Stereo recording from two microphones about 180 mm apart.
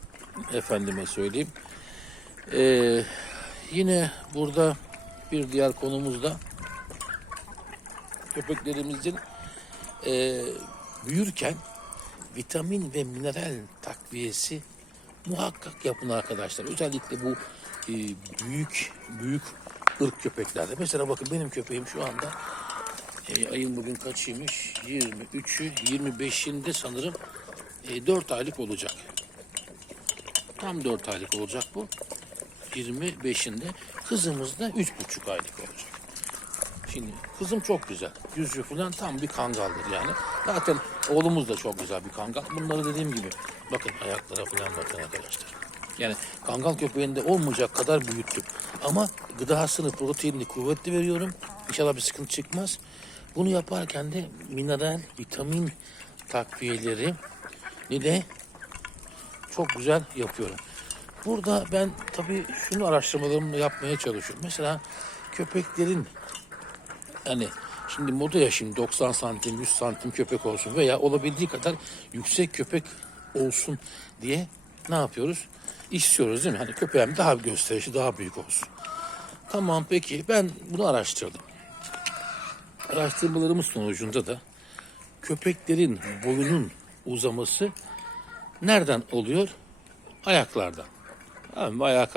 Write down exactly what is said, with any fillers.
Efendime söyleyeyim. Ee, yine burada bir diğer konumuz da köpeklerimizin e, büyürken vitamin ve mineral takviyesi muhakkak yapın arkadaşlar. Özellikle bu e, büyük büyük ırk köpeklerde. Mesela bakın benim köpeğim şu anda e, ayın bugün kaçıymış? yirmi üçü, yirmi beşinde sanırım e, dört aylık olacak. Tam dört aylık olacak bu. yirmi beşinde. Kızımız da üç buçuk aylık olacak. Şimdi kızım çok güzel. Yüzü falan tam bir kangaldır yani. Zaten oğlumuz da çok güzel bir kangal. Bunları dediğim gibi bakın ayaklara falan bakın arkadaşlar. Yani kangal köpeğinde olmayacak kadar büyüttüm. Ama gıdasını, proteinini kuvvetli veriyorum. İnşallah bir sıkıntı çıkmaz. Bunu yaparken de mineral, vitamin takviyeleri de çok güzel yapıyorum. Burada ben tabii şunu araştırmalarımı yapmaya çalışıyorum. Mesela köpeklerin hani şimdi moda ya şimdi doksan santim, yüz santim köpek olsun veya olabildiği kadar yüksek köpek olsun diye ne yapıyoruz? İstiyoruz değil mi? Hani köpeğim daha bir gösterişi daha büyük olsun. Tamam peki ben bunu araştırdım. Araştırmalarımız sonucunda da köpeklerin boyunun uzaması nereden oluyor? Ayaklardan. Abi, ayak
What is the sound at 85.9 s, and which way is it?
Speech, 60° left (ahead or behind).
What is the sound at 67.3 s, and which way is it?
Speech, centre (ahead or behind).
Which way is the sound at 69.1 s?
Centre (ahead or behind).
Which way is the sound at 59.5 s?
Centre (ahead or behind).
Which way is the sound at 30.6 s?
Centre (ahead or behind).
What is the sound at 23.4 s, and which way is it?
Speech, 10° right (ahead or behind).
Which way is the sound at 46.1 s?
Centre (ahead or behind).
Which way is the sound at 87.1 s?
10° right (ahead or behind).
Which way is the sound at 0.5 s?
5° right (ahead or behind).